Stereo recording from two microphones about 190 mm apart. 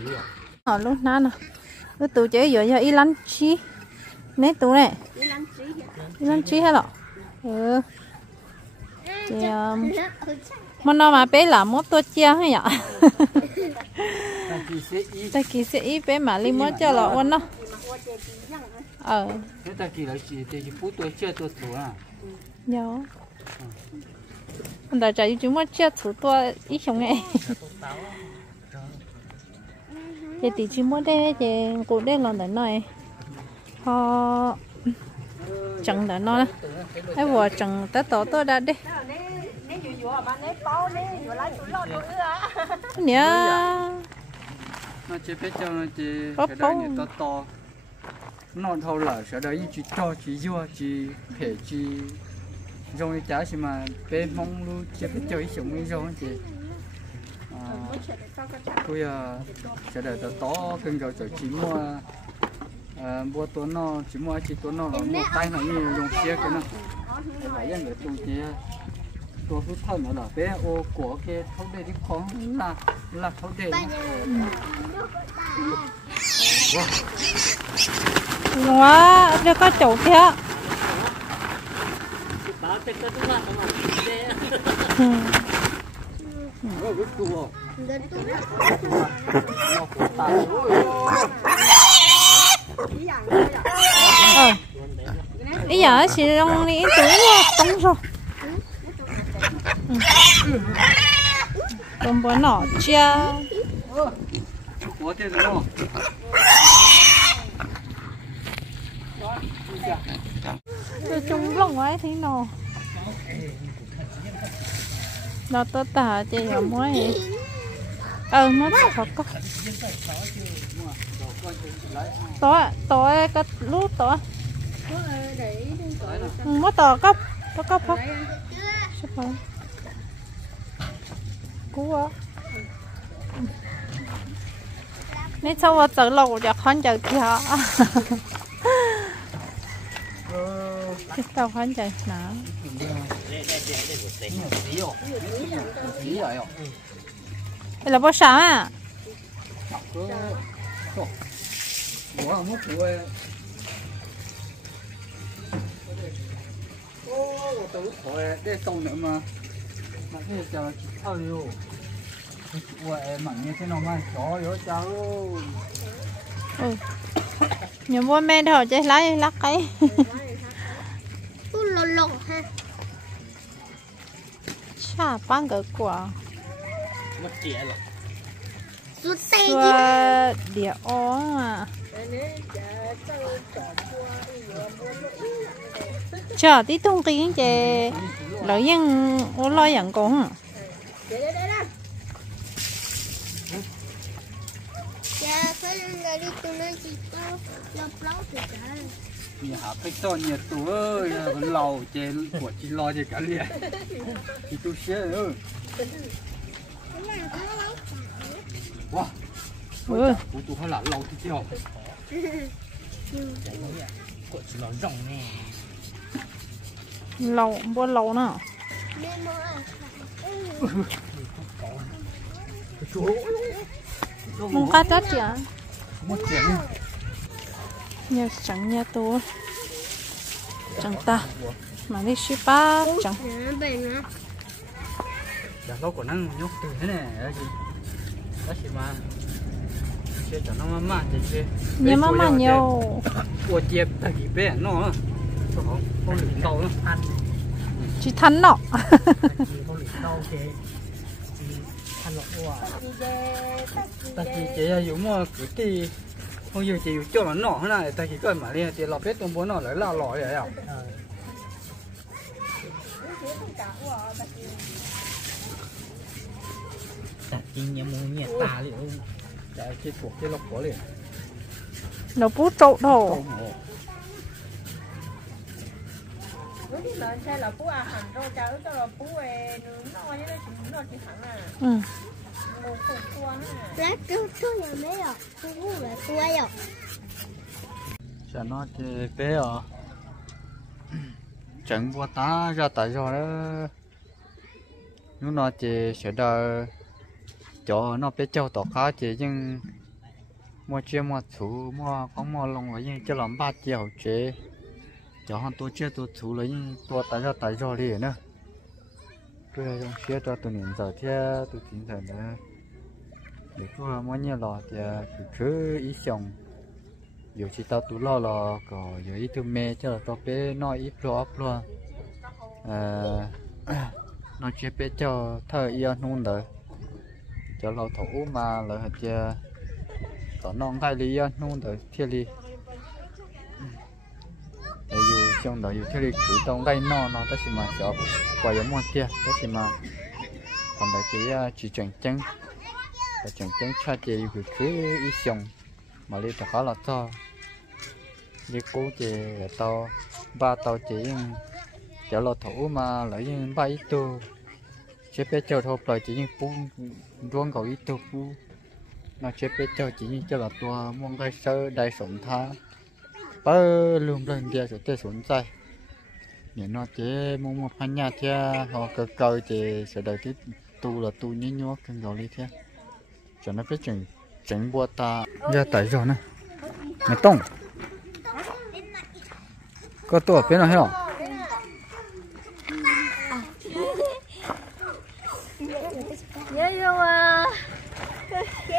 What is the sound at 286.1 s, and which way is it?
Speech, 60° left (ahead or behind).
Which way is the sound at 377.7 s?
70° right (ahead or behind).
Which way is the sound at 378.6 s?
60° right (ahead or behind).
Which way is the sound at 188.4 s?
5° right (ahead or behind).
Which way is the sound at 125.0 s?
60° right (ahead or behind).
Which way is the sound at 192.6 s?
40° right (ahead or behind).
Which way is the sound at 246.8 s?
15° right (ahead or behind).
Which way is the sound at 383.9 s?
5° left (ahead or behind).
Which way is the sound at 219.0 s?
30° right (ahead or behind).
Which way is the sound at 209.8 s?
5° right (ahead or behind).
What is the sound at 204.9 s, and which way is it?
Speech, centre (ahead or behind).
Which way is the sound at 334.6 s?
30° right (ahead or behind).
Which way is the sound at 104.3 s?
10° right (ahead or behind).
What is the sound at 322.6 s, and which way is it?
Speech, 10° left (ahead or behind).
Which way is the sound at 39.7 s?
30° left (ahead or behind).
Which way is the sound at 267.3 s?
20° right (ahead or behind).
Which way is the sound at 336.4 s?
5° left (ahead or behind).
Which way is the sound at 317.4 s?
10° left (ahead or behind).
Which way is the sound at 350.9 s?
35° right (ahead or behind).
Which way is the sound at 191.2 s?
60° left (ahead or behind).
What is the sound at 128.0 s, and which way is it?
Children playing, 70° right (ahead or behind).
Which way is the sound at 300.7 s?
5° left (ahead or behind).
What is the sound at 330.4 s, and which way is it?
Speech, 10° left (ahead or behind).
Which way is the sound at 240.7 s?
5° left (ahead or behind).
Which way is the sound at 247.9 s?
5° left (ahead or behind).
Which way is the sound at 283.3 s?
60° left (ahead or behind).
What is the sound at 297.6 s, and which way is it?
Speech, 5° left (ahead or behind).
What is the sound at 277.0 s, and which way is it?
Speech, 55° left (ahead or behind).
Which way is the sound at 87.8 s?
60° right (ahead or behind).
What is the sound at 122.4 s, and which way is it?
Speech, 30° right (ahead or behind).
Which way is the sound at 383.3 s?
10° right (ahead or behind).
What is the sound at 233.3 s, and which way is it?
Speech, 55° left (ahead or behind).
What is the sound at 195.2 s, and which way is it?
Child singing, 55° right (ahead or behind).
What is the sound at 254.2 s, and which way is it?
Speech, 5° left (ahead or behind).